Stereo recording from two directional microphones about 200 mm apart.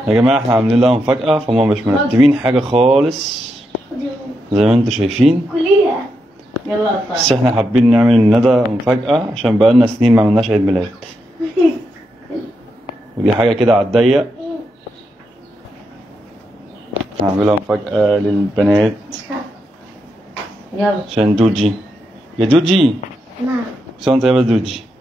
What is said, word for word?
يا جماعه احنا عاملين لها مفاجاه، فهم مش مرتبين حاجه خالص زي ما انتم شايفين. يلا بس احنا حابين نعمل الندى مفاجاه عشان بقالنا سنين ما عملناش عيد ميلاد، ودي حاجه كده على الضيق. هعملها مفاجاه للبنات. يلا عشان دوجي. يا دوجي نعم، شلون طيبه دوجي؟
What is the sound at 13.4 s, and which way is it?
A man's voice, 25° right (ahead or behind).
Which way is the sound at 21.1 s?
30° right (ahead or behind).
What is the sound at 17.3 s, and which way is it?
Speech, 10° right (ahead or behind).